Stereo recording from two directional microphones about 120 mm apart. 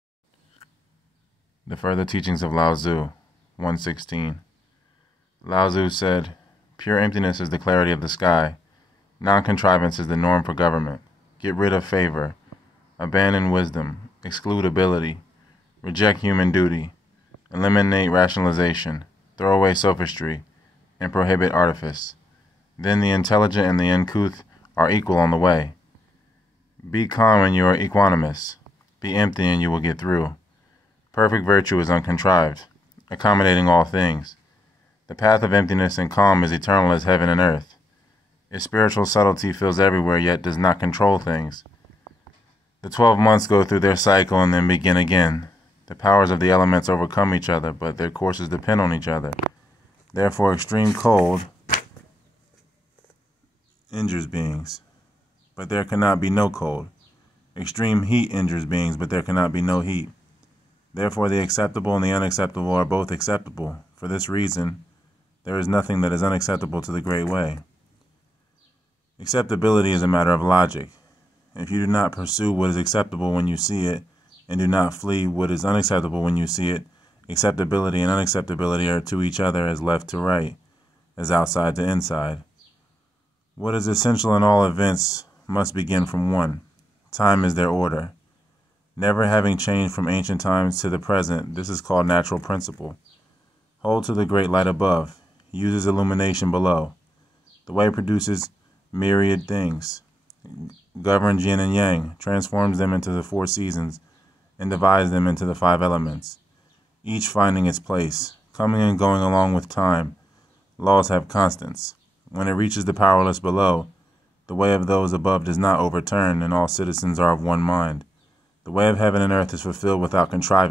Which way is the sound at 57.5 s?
35° left (ahead or behind).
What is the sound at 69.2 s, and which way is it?
Speech, 30° left (ahead or behind).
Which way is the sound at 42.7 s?
35° left (ahead or behind).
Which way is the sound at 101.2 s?
35° left (ahead or behind).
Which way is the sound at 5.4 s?
40° left (ahead or behind).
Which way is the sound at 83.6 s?
30° left (ahead or behind).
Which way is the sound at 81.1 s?
35° left (ahead or behind).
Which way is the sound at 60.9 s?
35° left (ahead or behind).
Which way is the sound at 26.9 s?
35° left (ahead or behind).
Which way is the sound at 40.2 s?
35° left (ahead or behind).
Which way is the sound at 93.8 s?
35° left (ahead or behind).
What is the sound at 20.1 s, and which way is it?
Speech, 35° left (ahead or behind).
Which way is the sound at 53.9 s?
35° left (ahead or behind).